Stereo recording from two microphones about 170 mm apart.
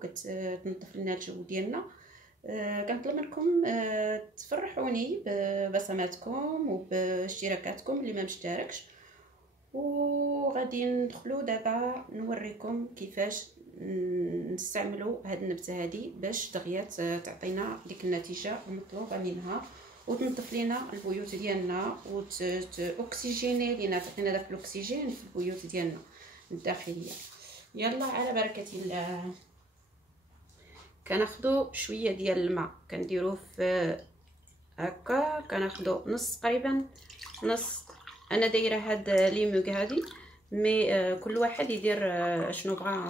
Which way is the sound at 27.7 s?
75° right (ahead or behind).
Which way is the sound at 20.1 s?
60° right (ahead or behind).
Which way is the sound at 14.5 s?
50° right (ahead or behind).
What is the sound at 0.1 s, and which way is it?
Speech, 50° right (ahead or behind).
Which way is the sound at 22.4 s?
60° right (ahead or behind).